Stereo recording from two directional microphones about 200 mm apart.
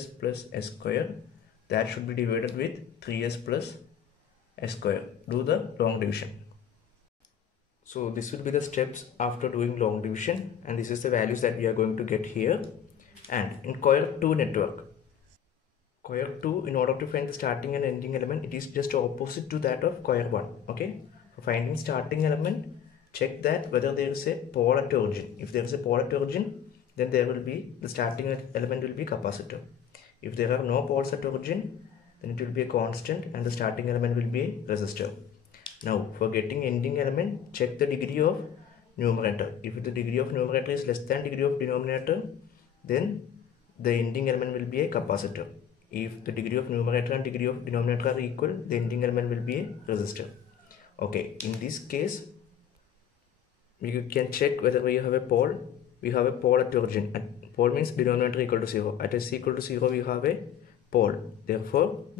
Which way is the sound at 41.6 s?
50° left (ahead or behind).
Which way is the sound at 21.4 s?
50° left (ahead or behind).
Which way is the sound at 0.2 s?
55° left (ahead or behind).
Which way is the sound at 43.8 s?
45° left (ahead or behind).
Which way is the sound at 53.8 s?
45° left (ahead or behind).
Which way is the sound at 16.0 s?
45° left (ahead or behind).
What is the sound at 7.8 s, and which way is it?
Speech, 40° left (ahead or behind).